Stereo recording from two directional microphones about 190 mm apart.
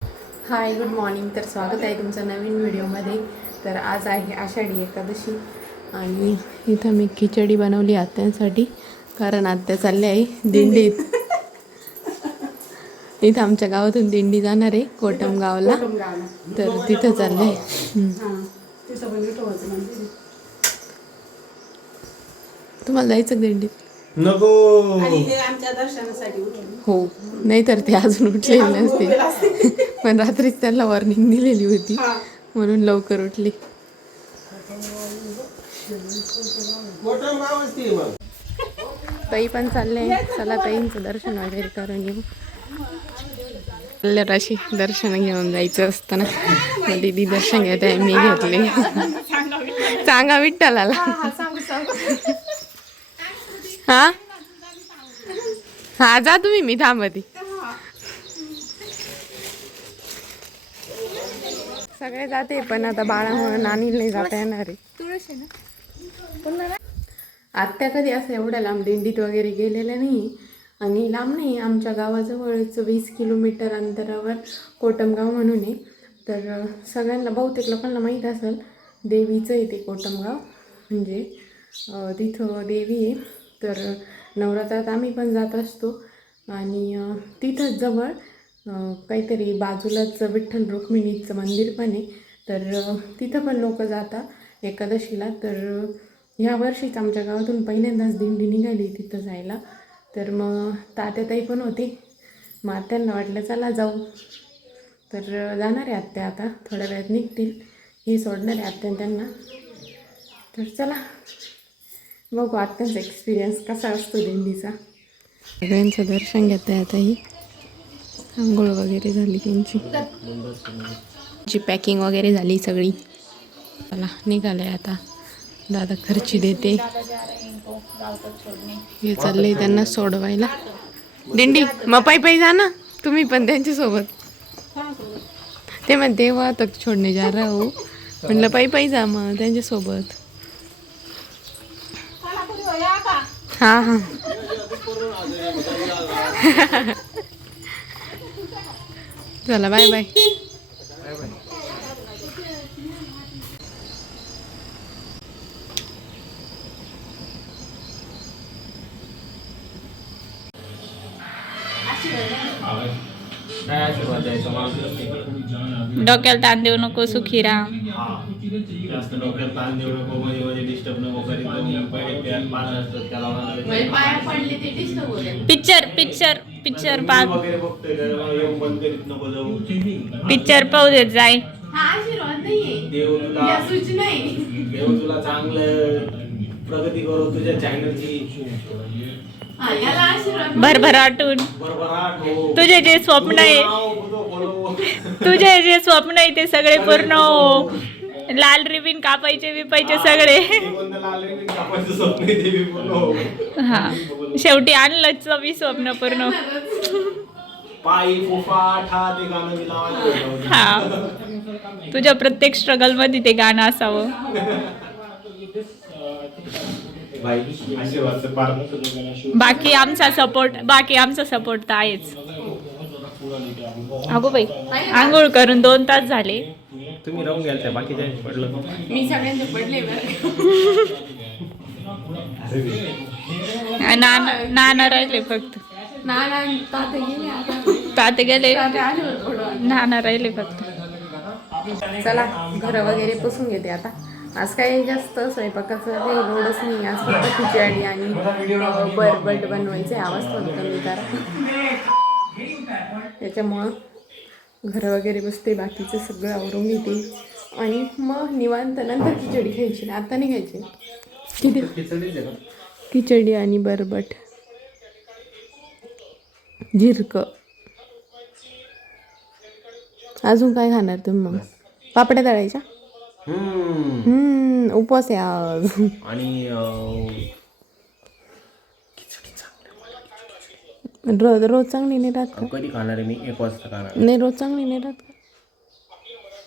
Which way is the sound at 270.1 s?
15° right (ahead or behind).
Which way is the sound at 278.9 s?
5° left (ahead or behind).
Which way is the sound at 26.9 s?
5° right (ahead or behind).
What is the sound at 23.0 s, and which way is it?
A woman's voice, centre (ahead or behind).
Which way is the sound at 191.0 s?
5° left (ahead or behind).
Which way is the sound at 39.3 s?
5° left (ahead or behind).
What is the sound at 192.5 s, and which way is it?
Speech, 10° left (ahead or behind).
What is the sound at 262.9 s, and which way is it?
Speech, 10° right (ahead or behind).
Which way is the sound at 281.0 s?
10° right (ahead or behind).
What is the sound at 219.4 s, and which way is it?
A woman's voice, centre (ahead or behind).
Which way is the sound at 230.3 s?
15° left (ahead or behind).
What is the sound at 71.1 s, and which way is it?
A woman's voice, 10° left (ahead or behind).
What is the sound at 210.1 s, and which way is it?
A woman's voice, centre (ahead or behind).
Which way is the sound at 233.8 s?
10° left (ahead or behind).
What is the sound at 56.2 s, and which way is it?
Speech, centre (ahead or behind).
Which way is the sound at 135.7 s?
10° left (ahead or behind).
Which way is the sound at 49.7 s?
5° left (ahead or behind).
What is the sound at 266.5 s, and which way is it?
Speech, 10° right (ahead or behind).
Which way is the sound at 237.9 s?
10° left (ahead or behind).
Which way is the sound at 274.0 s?
15° right (ahead or behind).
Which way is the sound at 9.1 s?
5° right (ahead or behind).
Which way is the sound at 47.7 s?
5° left (ahead or behind).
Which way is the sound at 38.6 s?
35° left (ahead or behind).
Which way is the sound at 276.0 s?
15° left (ahead or behind).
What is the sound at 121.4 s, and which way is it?
Speech, centre (ahead or behind).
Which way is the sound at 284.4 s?
Centre (ahead or behind).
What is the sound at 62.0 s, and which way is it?
A woman's voice, 5° left (ahead or behind).